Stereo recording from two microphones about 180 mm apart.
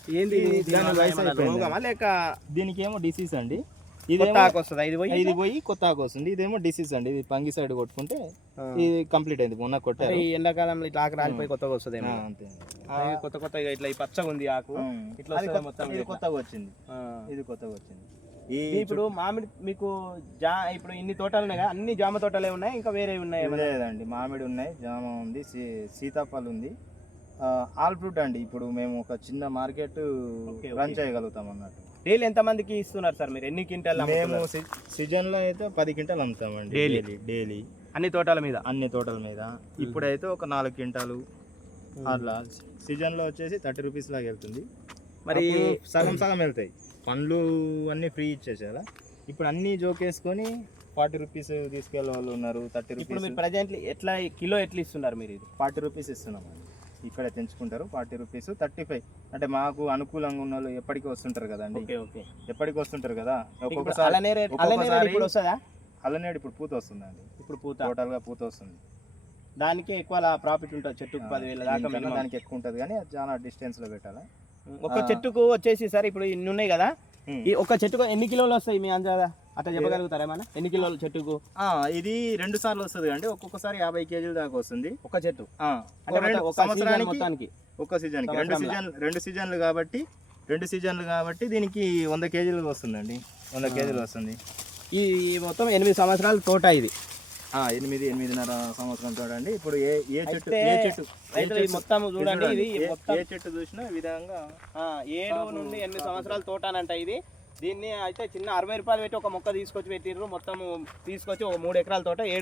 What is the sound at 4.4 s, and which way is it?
Speech, 5° left (ahead or behind).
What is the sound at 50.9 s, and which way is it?
Speech, 40° left (ahead or behind).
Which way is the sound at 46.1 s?
75° left (ahead or behind).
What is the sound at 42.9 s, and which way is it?
Speech, 40° left (ahead or behind).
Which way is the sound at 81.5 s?
Centre (ahead or behind).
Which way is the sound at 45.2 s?
15° left (ahead or behind).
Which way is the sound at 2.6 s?
35° right (ahead or behind).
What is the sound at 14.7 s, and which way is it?
Speech, 20° right (ahead or behind).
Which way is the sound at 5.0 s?
40° right (ahead or behind).